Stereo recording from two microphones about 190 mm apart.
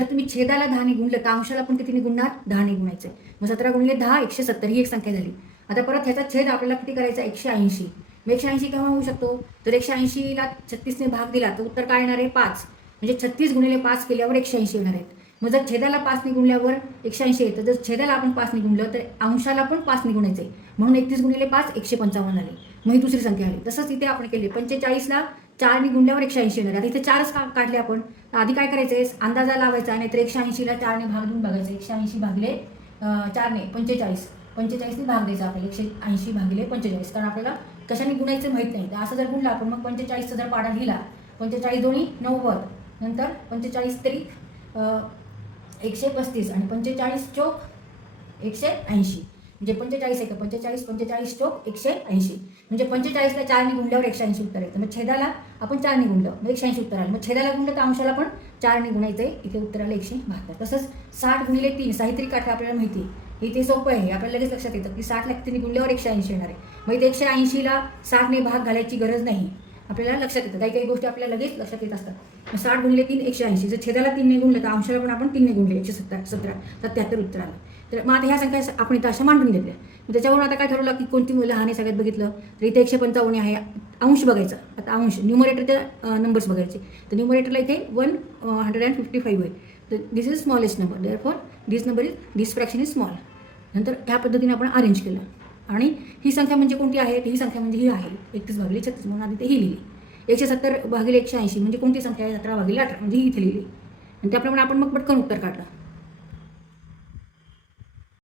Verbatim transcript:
तुम्ही छेदाला दहाने गुणलं तर अंशाला पण किती गुणणार, दहाने गुणायचं. मग सतरा गुणले दहा एकशे सत्तर ही एक संख्या झाली. आता परत ह्याचा छेद आपल्याला किती करायचा, एकशे ऐंशी. मग एकशे ऐंशी केव्हा होऊ शकतो, तर एकशे ऐंशीला छत्तीसने भाग दिला तर उत्तर काय येणार आहे, पाच. म्हणजे छत्तीस गुणिले पाच केल्यावर एकशे ऐंशी येणार आहेत. मग जर छेदाला पाचने गुणल्यावर एकशे ऐंशी येतं, जर छेदाला आपण पाचने गुणलं तर अंशाला पण पाचने गुणायचं आहे. म्हणून एकतीस गुणिले पाच एकशे पंचावन्न झाले. मग ही दुसरी संख्या आली. तसंच इथे आपण केले पंचेचाळीसला चारने गुणल्यावर एकशे ऐंशी येणार. आता इथे चारच का काढले आपण, आधी काय करायचं आहे, अंदाजा लावायचा. नाहीतर एकशे ऐंशीला चारने भाग देऊन बघायचं. एकशे ऐंशी भागले चारने पंचेचाळीस, पंचेचाळीसने भाग द्यायचा आपल्याला. एकशे ऐंशी भागले पंचेचाळीस, कारण आपल्याला कशाने गुणायचं माहीत नाही. तर असं जर गुणलं आपण, मग पंचेचाळीसचा जर पाडा लिहिला, पंचेचाळीस दोन्ही नव्वद, नंतर पंचेचाळीस तरी एकशे पस्तीस आणि पंचेचाळीस चौक एकशे ऐंशी. म्हणजे पंचेचाळीस आहे का, पंचेचाळीस पंचेचाळीस चौक एकशे ऐंशी. म्हणजे पंचेचाळीसला चारने गुणल्यावर एकशे ऐंशी उत्तर येतं. मग छेदाला आपण चारने गुणलं मग एकशे ऐंशी उत्तर आलं. मग छेदाला गुणलं तर अंशाला पण चारने गुणायचं आहे. इथे उत्तर आलं एकशे बहात्तर. तसंच साठ गुणिले तीन साहित्रिक काठा आपल्याला माहिती आहे. इथे सोपं आहे, आपल्याला लगेच लक्षात येतं की साठला कितीने गुणल्यावर एकशे ऐंशी येणार आहे. मग इथे एकशे ऐंशीला साठने भाग घालायची गरज नाही, आपल्याला लक्षात येतं. काही काही गोष्टी आपल्याला लगेच लक्षात येत असतात. साठ गुणिले तीन एकशे ऐंशी. जर छेदाला तीनने गुणलं तर अंशाला पण आपण तीनने गुणले, एकशे सत्तर सतरा सत्याहत्तर उत्तर आलं. तर मग आता ह्या संख्या आपण इथं अशा मांडून घेतल्या. मग त्याच्यावरून आता काय ठरवलं की कोणती मुलं लहान आहे सगळ्यात बघितलं तर इथे एकशे पंचावन्न आहे. अंश बघायचा. आता अंश न्यूमरेटरच्या नंबर्स बघायचे. तर न्यूमरेटरला इथे one hundred and fifty five आहे. तर दिस is smallest number, there for this number is this fraction is small. नंतर ह्या पद्धतीने आपण अरेंज केलं. आणि ही संख्या म्हणजे कोणती आहे, ही संख्या म्हणजे ही आहे एकतीस भागिले छत्तीस, म्हणून आधी ते ही लिहिली. एकशे सत्तर भागिले एकशे ऐंशी म्हणजे कोणती संख्या आहे, सतरा भागिले अठरा म्हणजे ही इथे लिहिली. आणि त्याप्रमाणे आपण मग पटकन उत्तर काढलं.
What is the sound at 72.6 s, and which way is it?
A woman's voice, 55° right (ahead or behind).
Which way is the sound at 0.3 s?
55° right (ahead or behind).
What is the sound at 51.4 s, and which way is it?
A woman's voice, 55° right (ahead or behind).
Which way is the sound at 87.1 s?
55° right (ahead or behind).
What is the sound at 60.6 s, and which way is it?
A woman's voice, 55° right (ahead or behind).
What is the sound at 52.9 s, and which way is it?
A woman's voice, 55° right (ahead or behind).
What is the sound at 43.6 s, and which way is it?
A woman's voice, 55° right (ahead or behind).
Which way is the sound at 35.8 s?
55° right (ahead or behind).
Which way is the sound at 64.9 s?
55° right (ahead or behind).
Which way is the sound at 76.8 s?
55° right (ahead or behind).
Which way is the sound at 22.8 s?
55° right (ahead or behind).